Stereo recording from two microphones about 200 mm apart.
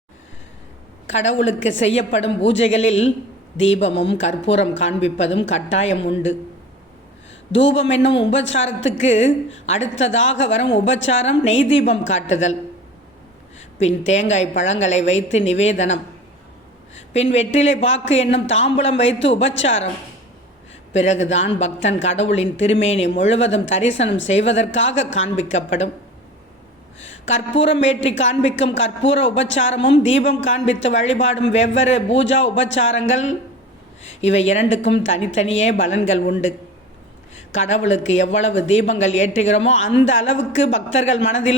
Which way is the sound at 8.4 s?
70° left (ahead or behind).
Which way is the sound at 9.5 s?
70° left (ahead or behind).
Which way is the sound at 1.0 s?
70° left (ahead or behind).